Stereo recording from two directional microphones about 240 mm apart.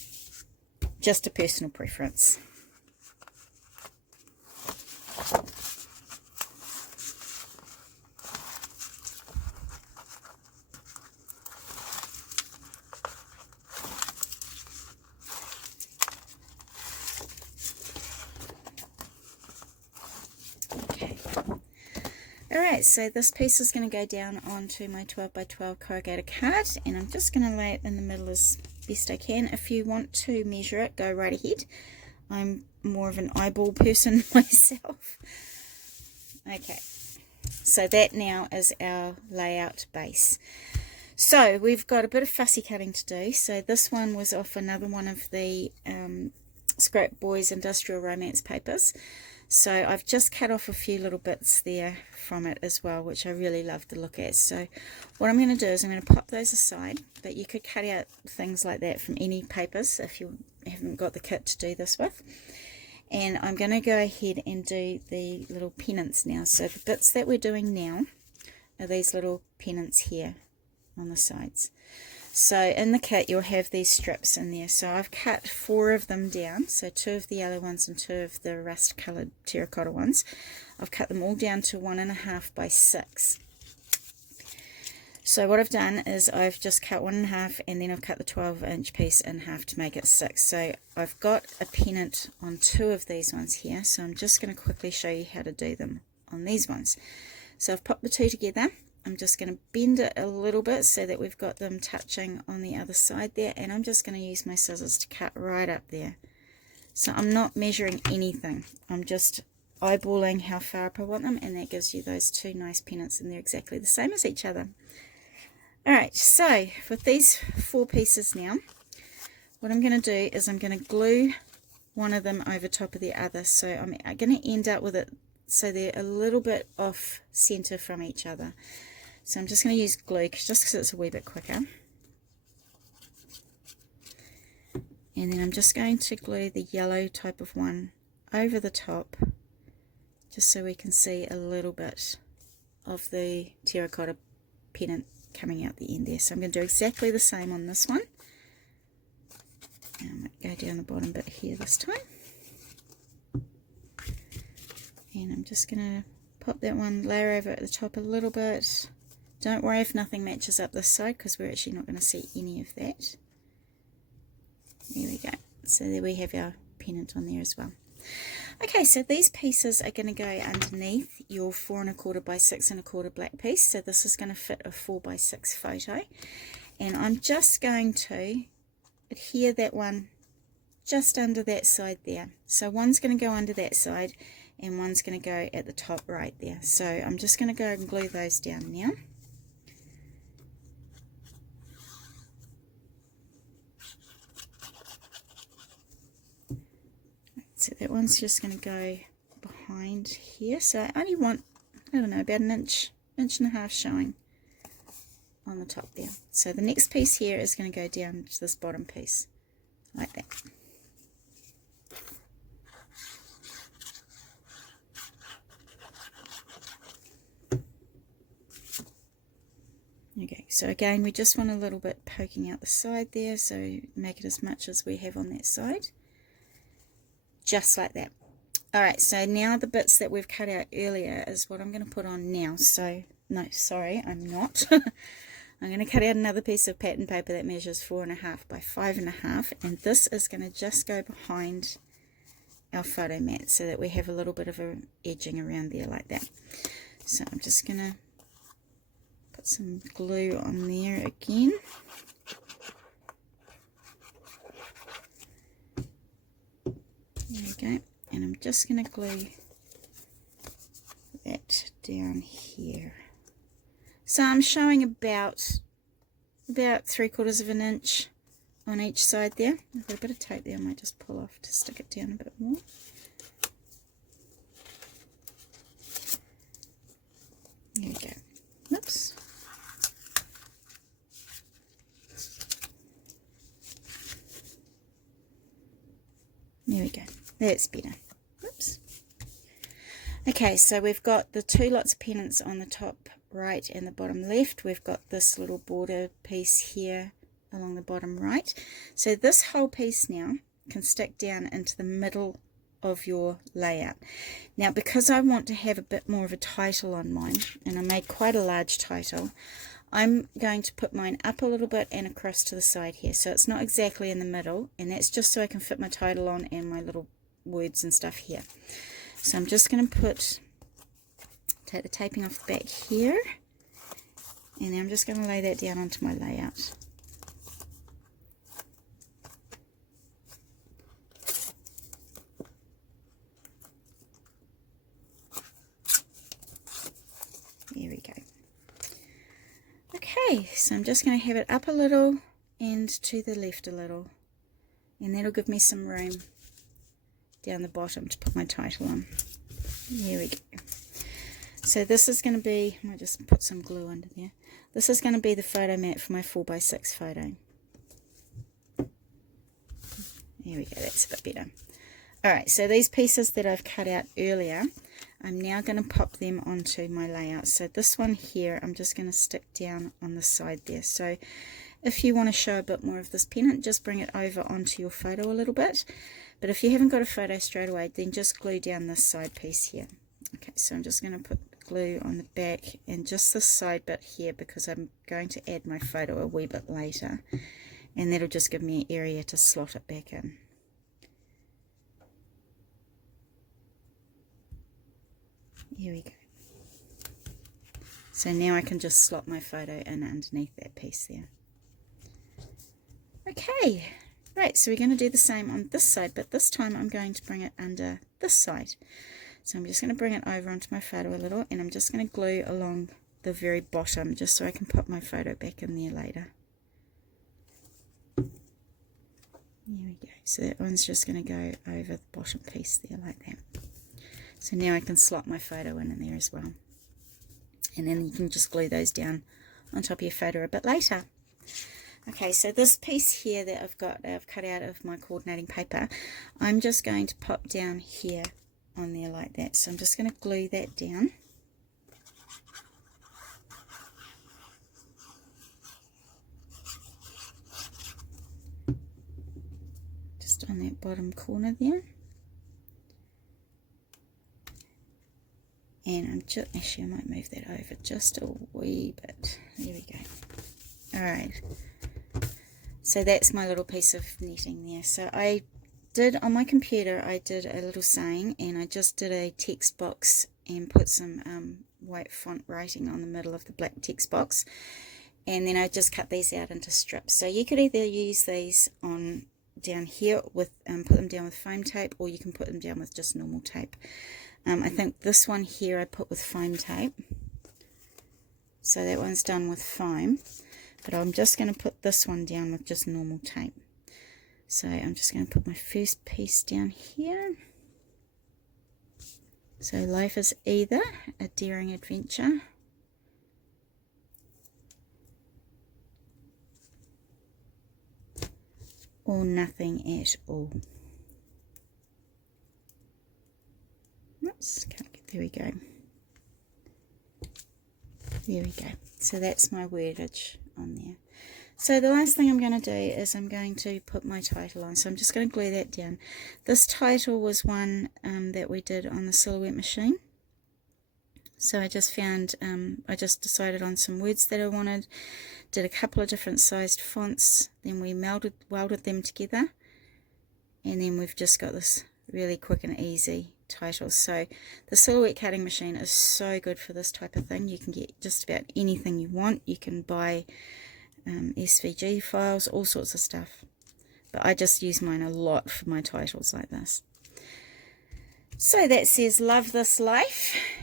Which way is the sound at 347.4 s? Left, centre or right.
Right.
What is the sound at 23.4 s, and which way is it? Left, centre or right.
A woman's voice, right.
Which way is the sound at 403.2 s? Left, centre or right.
Right.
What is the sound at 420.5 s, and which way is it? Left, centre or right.
A woman's voice, right.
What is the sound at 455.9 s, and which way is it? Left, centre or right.
Speech, right.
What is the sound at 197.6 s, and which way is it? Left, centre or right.
Speech, right.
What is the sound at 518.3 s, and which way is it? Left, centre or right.
Speech, right.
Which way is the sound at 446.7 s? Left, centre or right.
Centre.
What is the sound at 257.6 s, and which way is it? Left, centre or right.
Speech, right.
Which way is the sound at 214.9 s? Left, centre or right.
Centre.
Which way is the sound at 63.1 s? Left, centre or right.
Right.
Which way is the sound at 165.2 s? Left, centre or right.
Right.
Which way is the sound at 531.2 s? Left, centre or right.
Right.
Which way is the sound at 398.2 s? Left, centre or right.
Right.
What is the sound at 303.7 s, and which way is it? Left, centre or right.
Speech, right.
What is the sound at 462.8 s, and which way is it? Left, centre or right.
Speech, right.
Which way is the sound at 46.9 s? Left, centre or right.
Right.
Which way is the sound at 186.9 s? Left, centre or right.
Right.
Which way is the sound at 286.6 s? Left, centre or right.
Right.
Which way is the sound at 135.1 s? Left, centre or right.
Right.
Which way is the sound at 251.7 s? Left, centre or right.
Centre.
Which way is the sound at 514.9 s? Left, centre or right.
Right.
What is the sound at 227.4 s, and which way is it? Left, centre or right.
A woman's voice, right.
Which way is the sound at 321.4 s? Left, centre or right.
Right.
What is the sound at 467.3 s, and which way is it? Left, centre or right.
Speech, right.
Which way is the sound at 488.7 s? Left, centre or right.
Right.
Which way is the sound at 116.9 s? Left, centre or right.
Right.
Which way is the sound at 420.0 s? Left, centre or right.
Right.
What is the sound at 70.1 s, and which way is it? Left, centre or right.
Speech, right.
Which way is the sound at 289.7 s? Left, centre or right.
Right.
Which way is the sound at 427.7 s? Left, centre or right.
Right.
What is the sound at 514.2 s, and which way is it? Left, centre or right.
Whispering, right.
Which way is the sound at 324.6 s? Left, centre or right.
Right.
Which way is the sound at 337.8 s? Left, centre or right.
Right.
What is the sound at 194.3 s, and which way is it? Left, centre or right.
Rub, centre.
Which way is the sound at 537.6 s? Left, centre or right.
Right.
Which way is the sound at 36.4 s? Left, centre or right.
Right.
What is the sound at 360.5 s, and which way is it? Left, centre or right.
Speech, right.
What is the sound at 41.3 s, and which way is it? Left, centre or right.
A woman's voice, right.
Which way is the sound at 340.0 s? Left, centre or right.
Right.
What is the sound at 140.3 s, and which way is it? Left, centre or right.
Speech, right.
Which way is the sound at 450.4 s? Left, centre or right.
Right.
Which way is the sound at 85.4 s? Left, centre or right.
Right.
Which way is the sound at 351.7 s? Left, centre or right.
Right.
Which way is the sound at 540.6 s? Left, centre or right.
Right.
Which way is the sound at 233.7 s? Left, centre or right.
Right.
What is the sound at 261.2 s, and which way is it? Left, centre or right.
Speech, right.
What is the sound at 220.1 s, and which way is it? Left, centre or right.
A woman's voice, right.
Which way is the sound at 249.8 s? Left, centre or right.
Right.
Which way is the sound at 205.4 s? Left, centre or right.
Right.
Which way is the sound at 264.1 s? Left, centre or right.
Right.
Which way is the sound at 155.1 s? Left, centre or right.
Right.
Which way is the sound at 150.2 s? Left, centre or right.
Right.